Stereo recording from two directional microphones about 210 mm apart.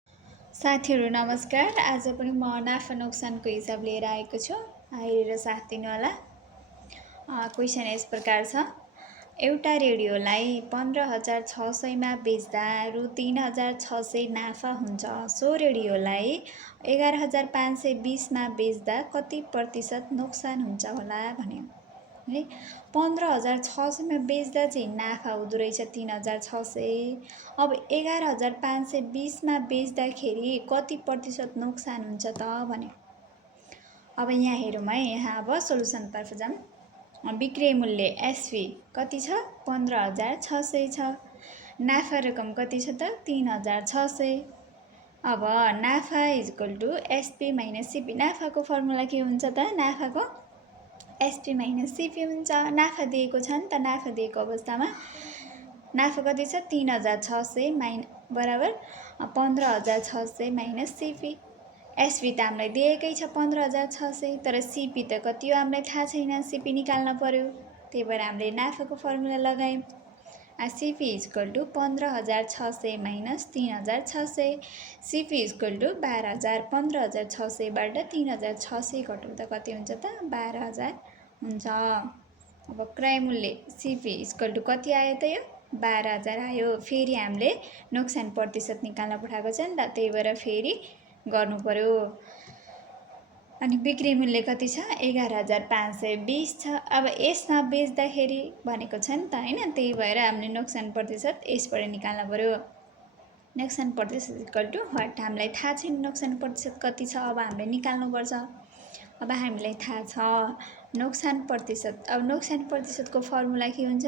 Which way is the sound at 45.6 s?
40° right (ahead or behind).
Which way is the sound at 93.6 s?
40° right (ahead or behind).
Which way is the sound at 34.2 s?
35° right (ahead or behind).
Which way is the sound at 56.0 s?
35° right (ahead or behind).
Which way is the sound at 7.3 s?
35° right (ahead or behind).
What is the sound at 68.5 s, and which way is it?
A woman's voice, 35° right (ahead or behind).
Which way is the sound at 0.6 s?
35° right (ahead or behind).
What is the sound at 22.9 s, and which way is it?
A woman's voice, 35° right (ahead or behind).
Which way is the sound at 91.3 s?
35° right (ahead or behind).